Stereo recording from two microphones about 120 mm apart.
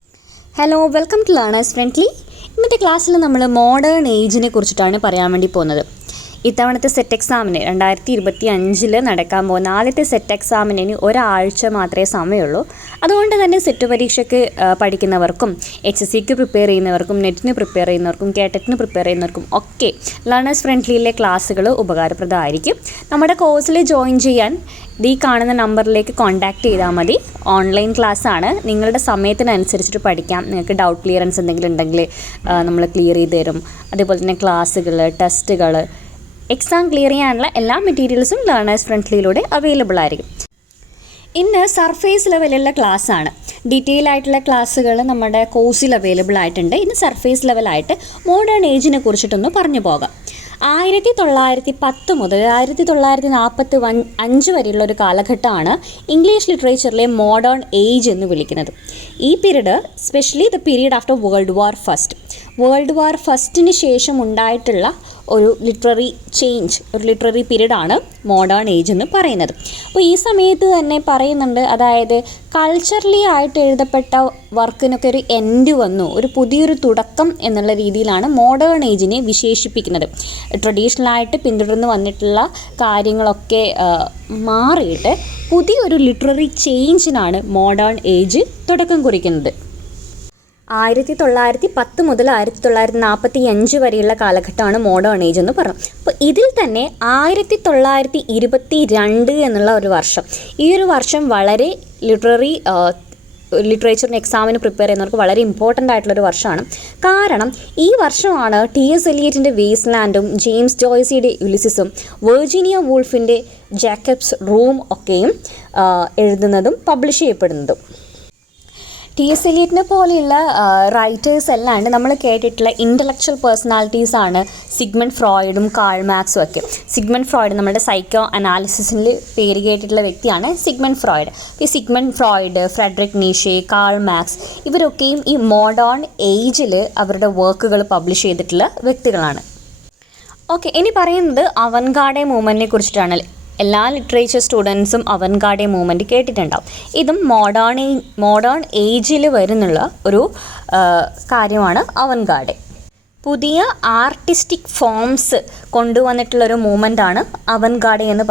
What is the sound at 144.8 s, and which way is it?
A woman's voice, 5° left (ahead or behind).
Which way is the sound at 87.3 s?
70° left (ahead or behind).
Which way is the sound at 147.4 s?
5° left (ahead or behind).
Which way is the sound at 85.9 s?
45° left (ahead or behind).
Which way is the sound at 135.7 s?
30° left (ahead or behind).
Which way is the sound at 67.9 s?
55° left (ahead or behind).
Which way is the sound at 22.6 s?
15° left (ahead or behind).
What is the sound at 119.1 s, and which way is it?
A woman's voice, 40° left (ahead or behind).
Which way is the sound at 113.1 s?
15° left (ahead or behind).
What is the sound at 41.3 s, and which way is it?
A woman's voice, 55° left (ahead or behind).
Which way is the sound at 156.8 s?
20° left (ahead or behind).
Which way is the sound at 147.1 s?
10° right (ahead or behind).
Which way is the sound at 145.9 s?
10° left (ahead or behind).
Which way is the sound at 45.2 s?
70° left (ahead or behind).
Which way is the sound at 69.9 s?
45° left (ahead or behind).